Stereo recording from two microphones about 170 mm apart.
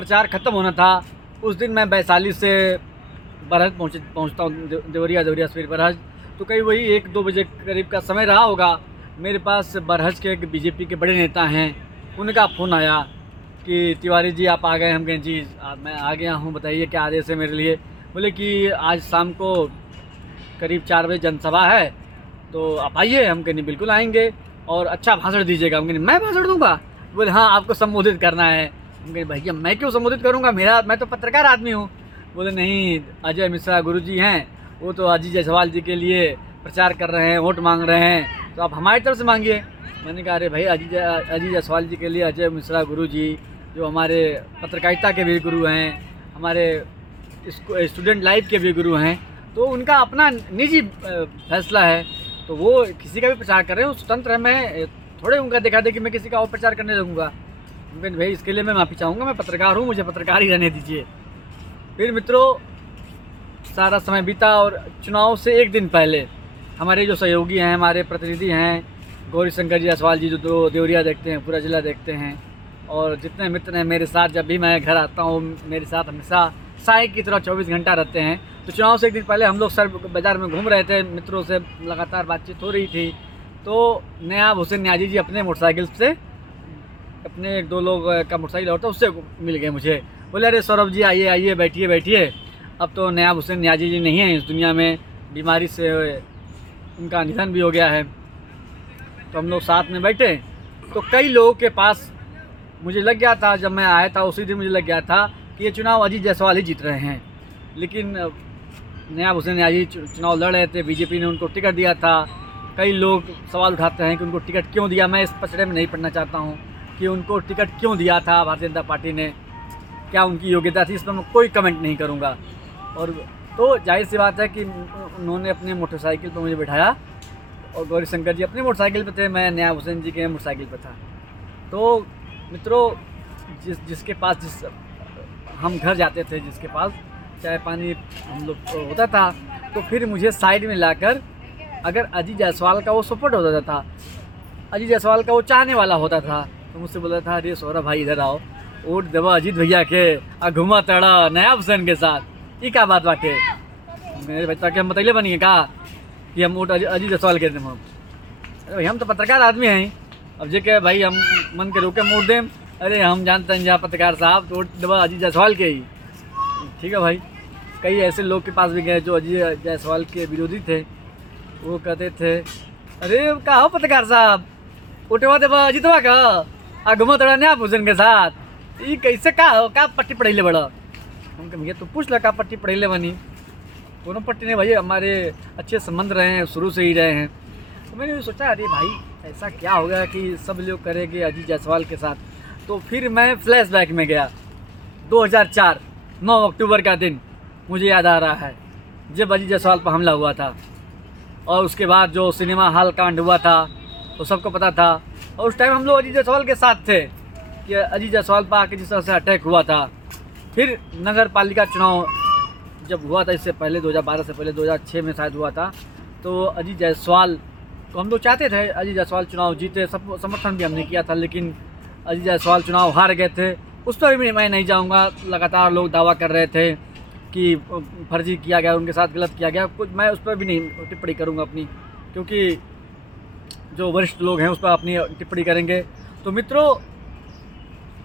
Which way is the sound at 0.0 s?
25° right (ahead or behind).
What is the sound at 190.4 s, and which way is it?
Speech, 25° right (ahead or behind).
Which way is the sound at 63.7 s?
30° right (ahead or behind).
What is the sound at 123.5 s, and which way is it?
Speech, 25° right (ahead or behind).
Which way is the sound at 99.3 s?
25° right (ahead or behind).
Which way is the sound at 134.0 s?
30° right (ahead or behind).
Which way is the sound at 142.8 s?
25° right (ahead or behind).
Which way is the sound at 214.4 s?
25° right (ahead or behind).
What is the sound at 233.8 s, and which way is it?
Speech, 25° right (ahead or behind).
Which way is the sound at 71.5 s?
20° right (ahead or behind).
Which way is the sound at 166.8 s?
20° right (ahead or behind).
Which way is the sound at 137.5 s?
25° right (ahead or behind).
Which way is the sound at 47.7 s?
35° right (ahead or behind).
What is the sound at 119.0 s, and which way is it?
Speech, 30° right (ahead or behind).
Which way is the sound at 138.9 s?
25° right (ahead or behind).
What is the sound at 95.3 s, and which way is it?
Speech, 25° right (ahead or behind).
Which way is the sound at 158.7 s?
20° right (ahead or behind).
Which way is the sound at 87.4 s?
30° right (ahead or behind).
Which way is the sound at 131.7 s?
20° right (ahead or behind).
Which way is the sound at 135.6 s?
25° right (ahead or behind).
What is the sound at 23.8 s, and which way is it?
A man's voice, 30° right (ahead or behind).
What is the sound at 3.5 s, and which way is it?
Speech, 35° right (ahead or behind).